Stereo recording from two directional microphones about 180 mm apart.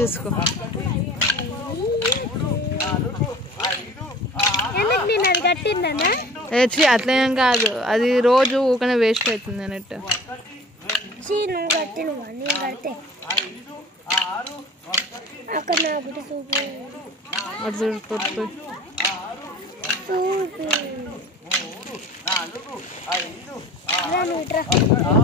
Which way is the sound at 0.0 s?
10° left (ahead or behind).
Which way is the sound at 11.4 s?
60° right (ahead or behind).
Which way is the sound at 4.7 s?
60° left (ahead or behind).